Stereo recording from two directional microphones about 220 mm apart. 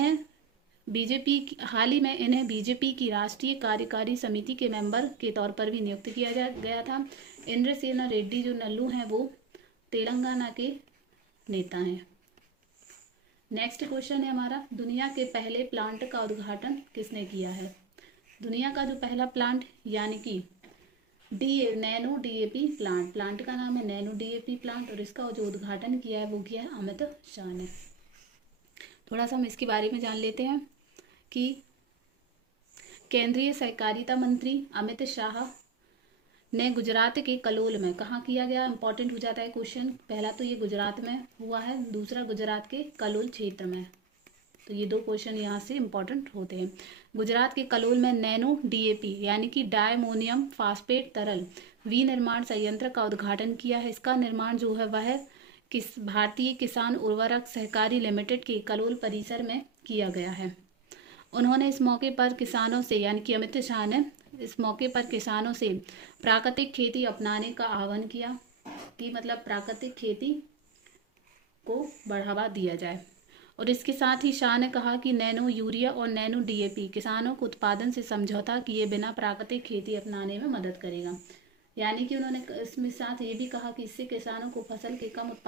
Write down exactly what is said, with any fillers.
BJP हाल ही में इन्हें BJP की राष्ट्रीय कार्यकारी समिति के मेंबर के तौर पर भी नियुक्त किया जा गया था। इंद्रसेना रेड्डी जो नल्लू हैं वो तेलंगाना के नेता हैं। नेक्स्ट क्वेश्चन है हमारा, दुनिया के पहले प्लांट का उद्घाटन किसने किया है? दुनिया का जो पहला प्लांट यानी कि D nano DAP plant plant का नाम है नैनो डीएपी प्लांट, और इसका जो उद्घाटन किया है वो किया है अमित शाह ने। थोड़ा सा हम इसके बारे में जान लेते हैं कि केंद्रीय सहकारिता मंत्री अमित शाह ने गुजरात के कलोल में कहाँ किया गया, इंपॉर्टेंट हो जाता है क्वेश्चन। पहला तो ये गुजरात में हुआ है, दूसरा गुजरात के कलोल क्षेत्र में, तो ये दो क्वेश्चन यहाँ से इंपॉर्टेंट होते हैं। गुजरात के कलोल में नैनो डीएपी यानी कि डायमोनियम फास्फेट तरल विनिर्माण संयंत्र का उद्घाटन किया है। इसका निर्माण जो है वह किस भारतीय किसान उर्वरक सहकारी लिमिटेड के कलोल परिसर में किया गया है। उन्होंने इस मौके पर किसानों से यानी कि अमित शाह ने इस मौके पर किसानों से प्राकृतिक खेती अपनाने का आह्वान किया कि मतलब प्राकृतिक खेती को बढ़ावा दिया जाए। और इसके साथ ही शाह ने कहा कि नैनो यूरिया और नैनो डीएपी किसानों को उत्पादन से समझौता किए बिना प्राकृतिक खेती अपनाने में मदद करेगा। यानी कि उन्होंने इसमें साथ ये भी कहा कि इससे किसानों को फसल के कम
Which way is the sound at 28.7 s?
50° right (ahead or behind).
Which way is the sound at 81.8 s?
55° right (ahead or behind).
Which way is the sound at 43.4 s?
50° right (ahead or behind).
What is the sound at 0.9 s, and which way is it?
A woman's voice, 50° right (ahead or behind).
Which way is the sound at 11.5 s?
50° right (ahead or behind).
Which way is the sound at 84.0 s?
50° right (ahead or behind).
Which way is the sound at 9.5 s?
50° right (ahead or behind).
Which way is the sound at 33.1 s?
50° right (ahead or behind).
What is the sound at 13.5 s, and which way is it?
A woman's voice, 50° right (ahead or behind).